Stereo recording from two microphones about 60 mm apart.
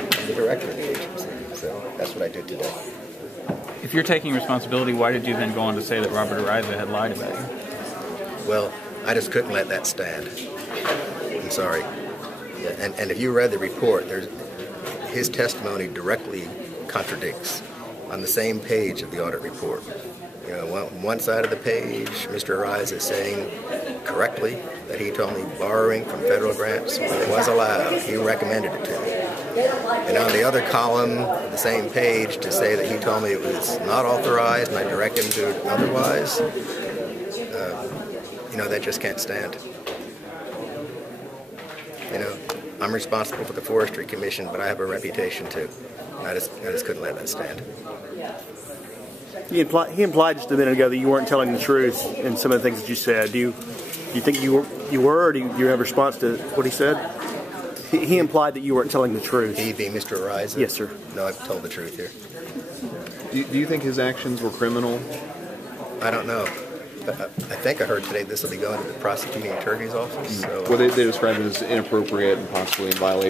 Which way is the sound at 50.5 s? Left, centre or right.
Centre.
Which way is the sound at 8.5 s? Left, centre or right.
Centre.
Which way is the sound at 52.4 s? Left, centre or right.
Centre.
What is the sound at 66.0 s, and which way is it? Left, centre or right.
Speech, centre.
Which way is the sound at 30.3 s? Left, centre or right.
Centre.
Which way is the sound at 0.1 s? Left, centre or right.
Centre.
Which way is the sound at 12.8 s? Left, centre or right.
Centre.